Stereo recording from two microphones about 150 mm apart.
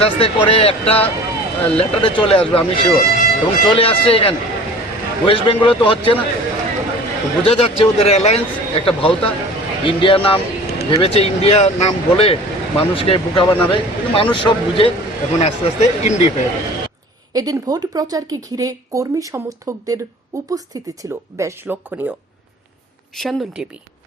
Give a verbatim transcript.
আস্তে করে একটা লেটারে চলে আসবে, আমি শিওর, এবং চলে আসছে এখানে। ওয়েস্ট বেঙ্গলে তো হচ্ছে না, বোঝা যাচ্ছে ওদের অ্যালায়েন্স একটা ভাওতা। ইন্ডিয়া নাম ভেবেছে, ইন্ডিয়া নাম বলে মানুষকে বোকা বানাবে, কিন্তু মানুষ সব বুঝে এখন আস্তে আস্তে ইন্ডি হয়ে গেছে। এদিন ভোট প্রচারকে ঘিরে কর্মী সমর্থকদের উপস্থিতি ছিল বেশ লক্ষণীয়। স্যন্দন টিভি।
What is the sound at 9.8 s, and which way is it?
A man's voice, 35° left (ahead or behind).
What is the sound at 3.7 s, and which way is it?
Speech, 40° left (ahead or behind).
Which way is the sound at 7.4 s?
40° left (ahead or behind).